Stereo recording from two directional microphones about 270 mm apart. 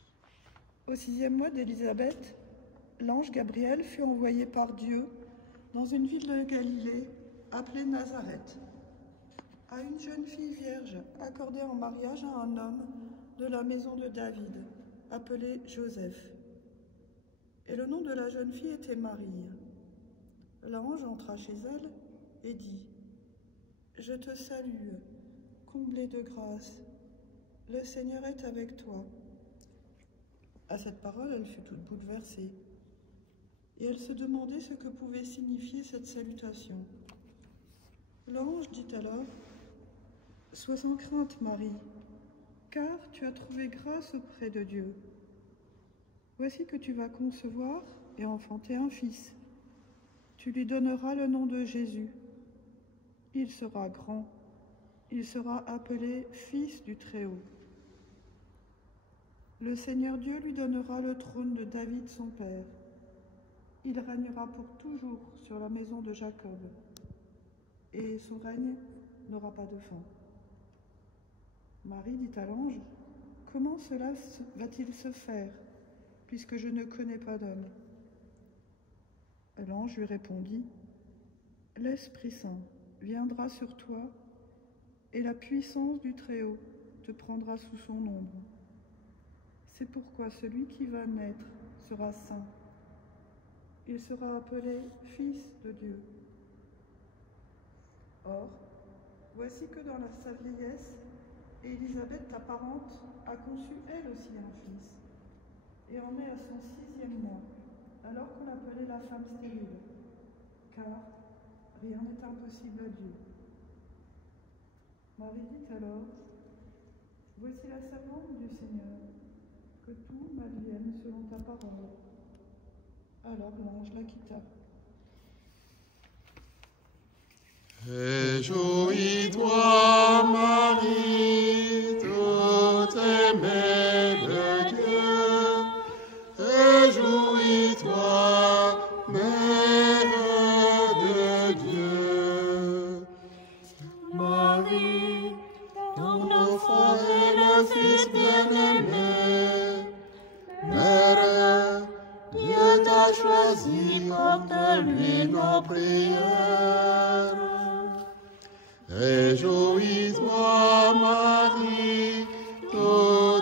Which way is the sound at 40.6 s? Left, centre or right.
Left.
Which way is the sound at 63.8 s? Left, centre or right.
Left.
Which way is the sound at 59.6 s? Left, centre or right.
Left.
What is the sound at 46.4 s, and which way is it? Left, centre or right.
A man's voice, left.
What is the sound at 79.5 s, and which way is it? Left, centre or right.
Speech, left.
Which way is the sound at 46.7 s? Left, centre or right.
Left.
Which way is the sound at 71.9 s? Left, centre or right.
Left.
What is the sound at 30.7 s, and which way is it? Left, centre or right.
A man's voice, left.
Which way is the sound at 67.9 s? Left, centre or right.
Left.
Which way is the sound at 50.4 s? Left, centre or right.
Left.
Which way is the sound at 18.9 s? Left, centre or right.
Left.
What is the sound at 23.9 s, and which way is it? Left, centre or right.
A man's voice, left.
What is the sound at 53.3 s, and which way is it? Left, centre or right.
A woman's voice, left.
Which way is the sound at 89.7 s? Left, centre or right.
Left.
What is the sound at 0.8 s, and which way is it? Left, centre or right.
A man's voice, left.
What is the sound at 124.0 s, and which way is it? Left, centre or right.
A woman's voice, left.